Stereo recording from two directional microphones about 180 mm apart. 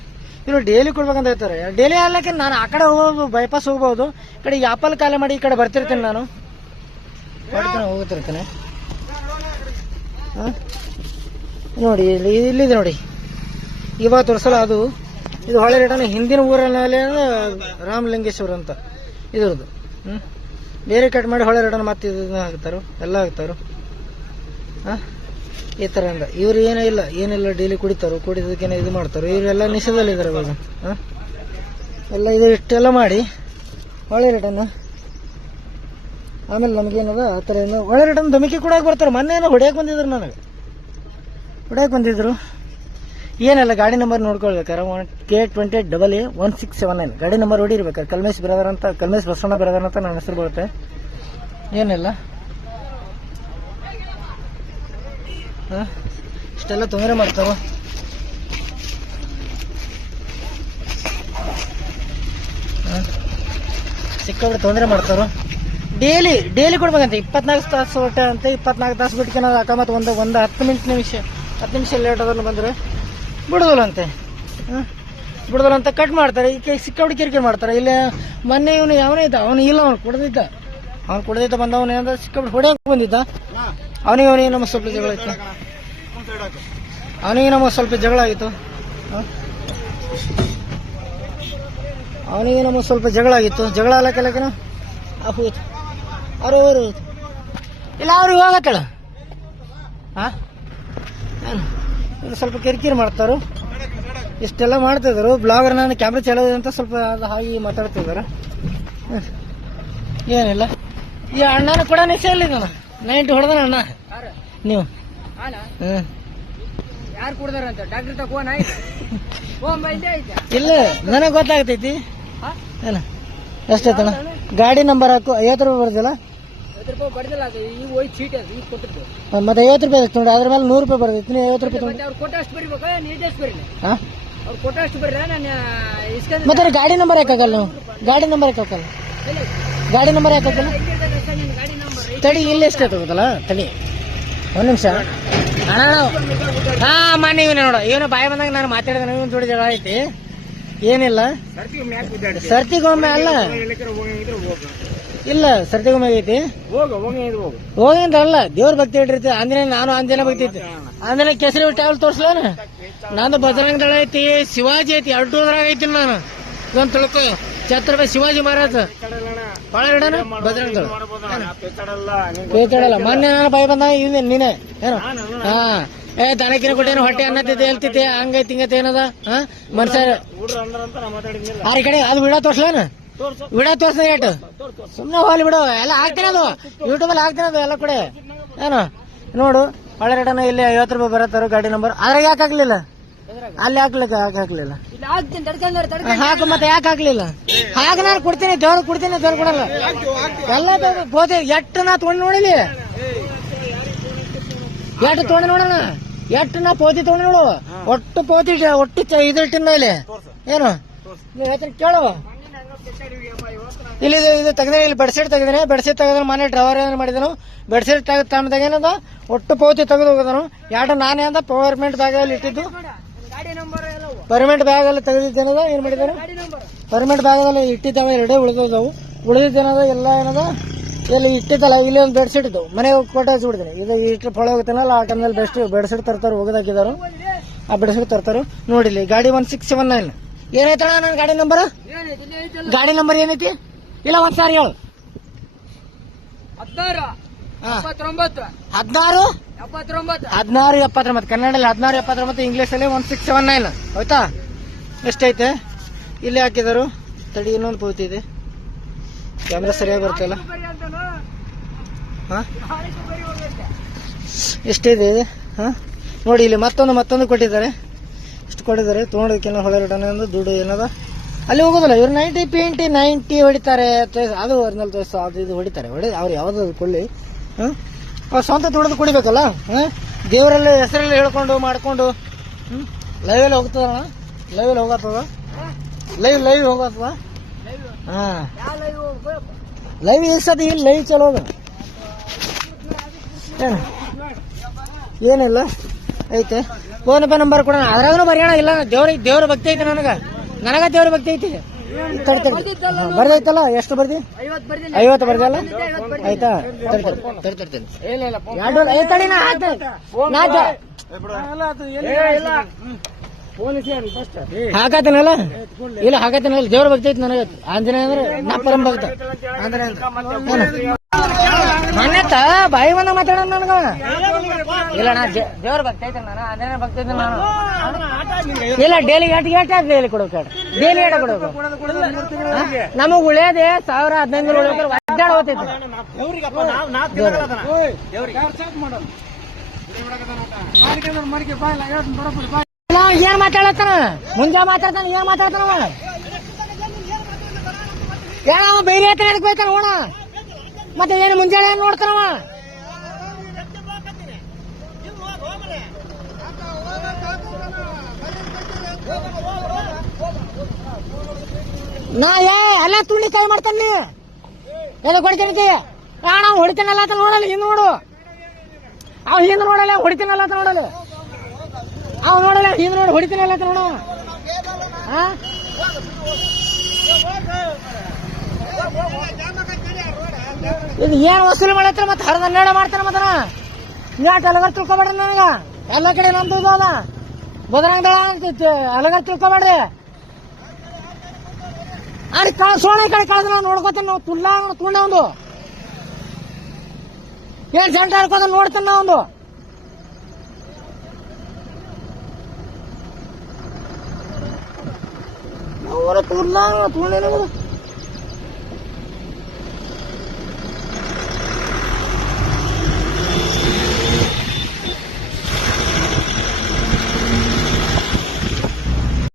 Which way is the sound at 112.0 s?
10° right (ahead or behind).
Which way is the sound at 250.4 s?
20° left (ahead or behind).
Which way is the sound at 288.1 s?
10° left (ahead or behind).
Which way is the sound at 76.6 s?
10° left (ahead or behind).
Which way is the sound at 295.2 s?
15° left (ahead or behind).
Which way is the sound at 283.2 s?
15° left (ahead or behind).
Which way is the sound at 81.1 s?
10° left (ahead or behind).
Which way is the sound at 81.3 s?
Centre (ahead or behind).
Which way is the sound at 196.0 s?
Centre (ahead or behind).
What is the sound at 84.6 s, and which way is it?
Speech, centre (ahead or behind).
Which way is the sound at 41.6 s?
15° right (ahead or behind).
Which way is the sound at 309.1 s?
15° right (ahead or behind).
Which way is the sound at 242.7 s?
30° right (ahead or behind).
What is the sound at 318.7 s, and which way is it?
A man's voice, 15° left (ahead or behind).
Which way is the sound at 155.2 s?
15° left (ahead or behind).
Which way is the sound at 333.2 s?
15° left (ahead or behind).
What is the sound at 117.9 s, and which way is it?
Speech, 5° right (ahead or behind).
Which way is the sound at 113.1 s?
25° left (ahead or behind).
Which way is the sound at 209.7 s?
15° left (ahead or behind).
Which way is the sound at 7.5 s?
Centre (ahead or behind).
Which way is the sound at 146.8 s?
5° left (ahead or behind).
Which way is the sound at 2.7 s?
15° left (ahead or behind).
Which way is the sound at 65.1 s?
5° left (ahead or behind).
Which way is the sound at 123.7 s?
5° right (ahead or behind).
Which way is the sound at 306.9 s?
25° left (ahead or behind).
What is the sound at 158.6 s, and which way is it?
A man's voice, 15° left (ahead or behind).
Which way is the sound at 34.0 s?
30° right (ahead or behind).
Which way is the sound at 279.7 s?
30° right (ahead or behind).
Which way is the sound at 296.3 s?
5° right (ahead or behind).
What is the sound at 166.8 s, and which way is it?
A man's voice, 55° left (ahead or behind).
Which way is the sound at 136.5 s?
25° right (ahead or behind).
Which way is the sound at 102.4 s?
10° right (ahead or behind).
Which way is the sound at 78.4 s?
45° left (ahead or behind).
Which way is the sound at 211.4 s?
30° right (ahead or behind).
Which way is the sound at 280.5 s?
15° right (ahead or behind).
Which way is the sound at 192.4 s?
20° right (ahead or behind).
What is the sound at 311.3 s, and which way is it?
Speech, 15° right (ahead or behind).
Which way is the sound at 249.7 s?
Centre (ahead or behind).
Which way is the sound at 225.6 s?
40° right (ahead or behind).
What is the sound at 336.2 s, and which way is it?
Speech, 35° left (ahead or behind).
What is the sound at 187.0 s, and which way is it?
A man's voice, 15° left (ahead or behind).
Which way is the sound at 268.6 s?
15° left (ahead or behind).